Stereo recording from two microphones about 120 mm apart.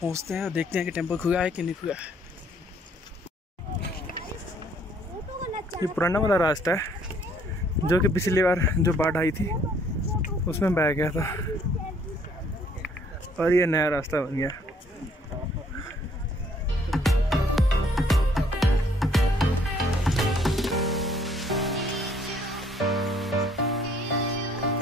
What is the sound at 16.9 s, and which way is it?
Music, centre (ahead or behind).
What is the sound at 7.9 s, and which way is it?
Speech, 25° left (ahead or behind).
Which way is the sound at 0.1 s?
20° right (ahead or behind).